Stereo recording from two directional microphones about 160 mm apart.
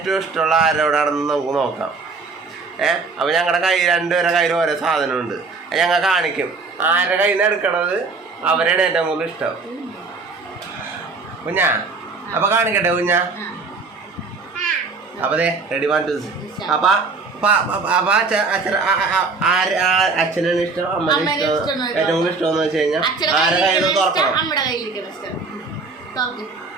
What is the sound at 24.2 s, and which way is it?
A woman's voice, 25° left (ahead or behind).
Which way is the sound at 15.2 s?
10° right (ahead or behind).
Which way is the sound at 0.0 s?
Centre (ahead or behind).